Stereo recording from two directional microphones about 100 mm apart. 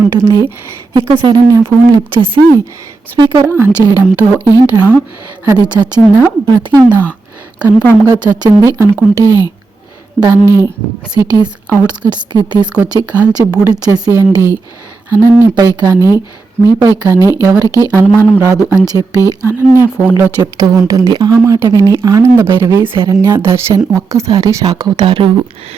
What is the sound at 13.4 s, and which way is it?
Speech, 15° right (ahead or behind).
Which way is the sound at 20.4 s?
40° right (ahead or behind).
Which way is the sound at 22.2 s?
25° right (ahead or behind).